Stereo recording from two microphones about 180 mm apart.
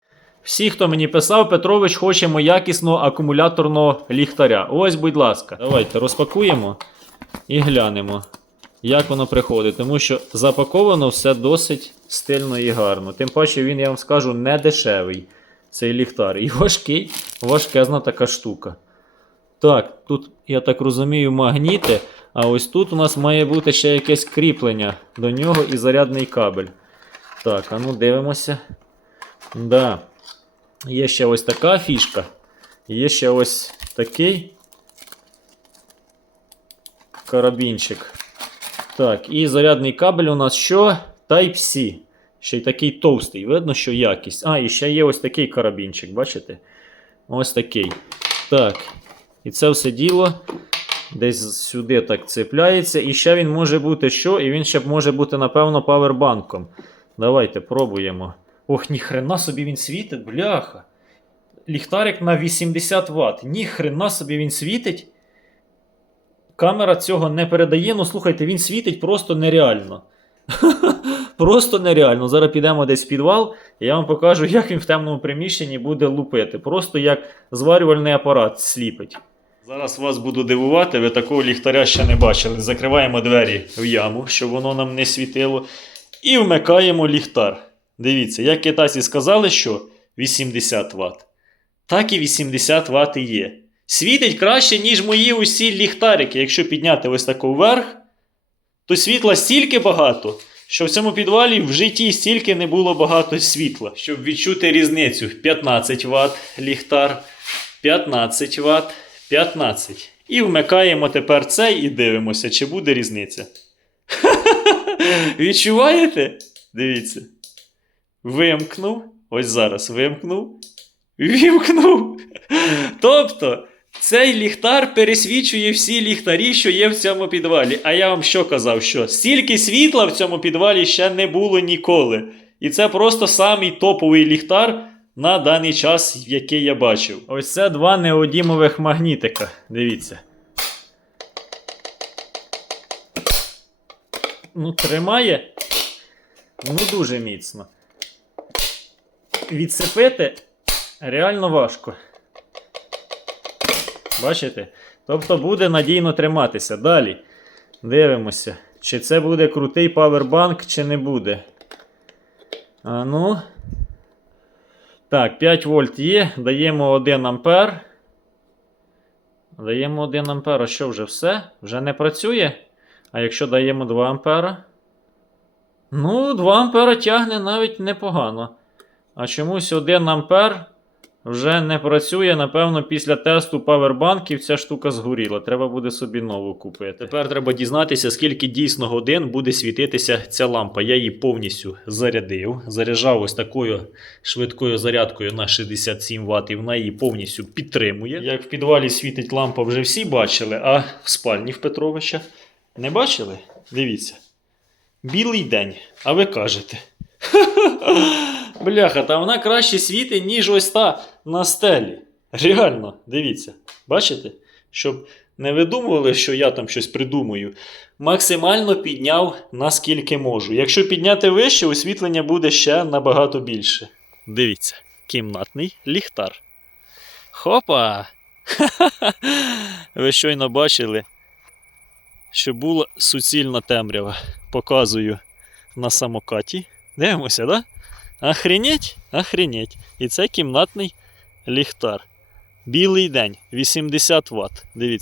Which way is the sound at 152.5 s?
10° right (ahead or behind).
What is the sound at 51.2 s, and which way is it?
Speech, 20° right (ahead or behind).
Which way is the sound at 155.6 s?
Centre (ahead or behind).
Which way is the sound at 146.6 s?
15° right (ahead or behind).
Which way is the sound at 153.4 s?
10° right (ahead or behind).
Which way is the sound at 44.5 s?
15° right (ahead or behind).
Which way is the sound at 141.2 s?
15° right (ahead or behind).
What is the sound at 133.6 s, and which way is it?
A man's voice, 10° right (ahead or behind).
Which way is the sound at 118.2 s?
Centre (ahead or behind).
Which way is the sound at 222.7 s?
Centre (ahead or behind).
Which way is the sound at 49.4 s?
35° right (ahead or behind).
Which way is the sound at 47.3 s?
25° right (ahead or behind).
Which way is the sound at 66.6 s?
5° left (ahead or behind).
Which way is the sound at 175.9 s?
5° right (ahead or behind).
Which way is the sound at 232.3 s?
Centre (ahead or behind).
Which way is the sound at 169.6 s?
5° right (ahead or behind).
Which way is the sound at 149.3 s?
15° right (ahead or behind).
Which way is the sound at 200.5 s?
Centre (ahead or behind).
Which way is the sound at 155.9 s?
10° right (ahead or behind).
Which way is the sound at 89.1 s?
Centre (ahead or behind).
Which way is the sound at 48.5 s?
35° right (ahead or behind).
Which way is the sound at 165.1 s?
10° right (ahead or behind).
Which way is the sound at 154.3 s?
5° left (ahead or behind).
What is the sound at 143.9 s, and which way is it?
Dishes, 15° right (ahead or behind).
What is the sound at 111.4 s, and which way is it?
Speech, centre (ahead or behind).